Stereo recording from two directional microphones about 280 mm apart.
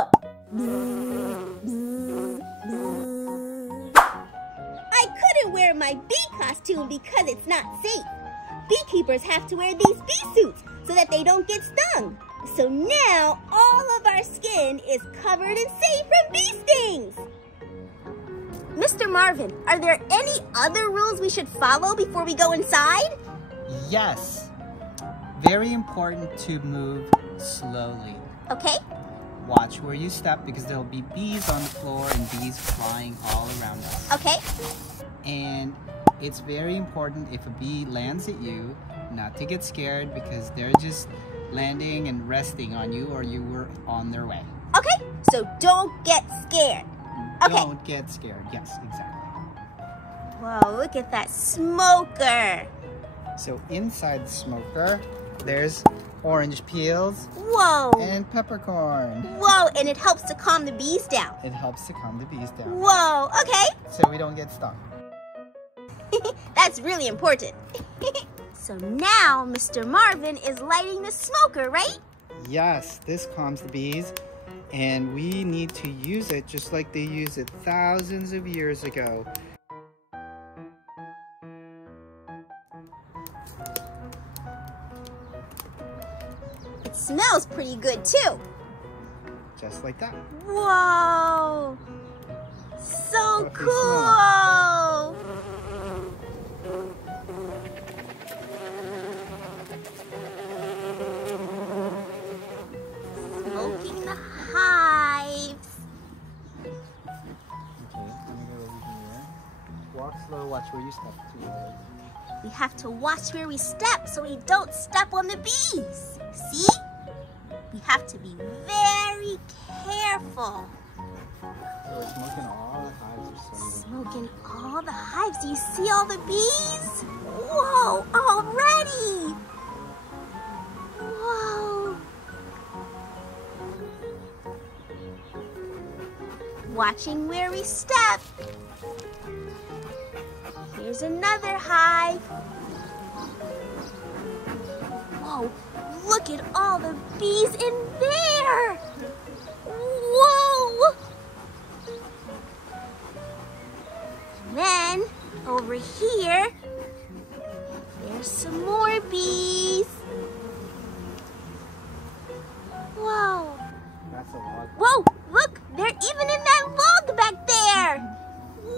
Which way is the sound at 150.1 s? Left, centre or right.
Centre.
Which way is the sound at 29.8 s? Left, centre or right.
Left.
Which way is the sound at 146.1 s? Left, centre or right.
Centre.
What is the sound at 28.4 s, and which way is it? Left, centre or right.
A woman's voice, centre.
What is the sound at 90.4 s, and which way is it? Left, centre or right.
Speech, centre.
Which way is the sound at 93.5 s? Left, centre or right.
Centre.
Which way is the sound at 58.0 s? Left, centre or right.
Centre.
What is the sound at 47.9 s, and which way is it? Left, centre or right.
Speech, left.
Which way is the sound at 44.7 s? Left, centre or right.
Centre.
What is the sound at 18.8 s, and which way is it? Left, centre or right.
A woman's voice, centre.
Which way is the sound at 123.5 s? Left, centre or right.
Centre.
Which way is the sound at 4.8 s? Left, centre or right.
Right.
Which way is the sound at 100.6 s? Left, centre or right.
Centre.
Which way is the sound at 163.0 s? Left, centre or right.
Centre.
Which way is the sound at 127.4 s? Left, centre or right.
Centre.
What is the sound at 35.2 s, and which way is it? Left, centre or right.
Speech, left.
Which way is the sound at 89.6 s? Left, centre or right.
Left.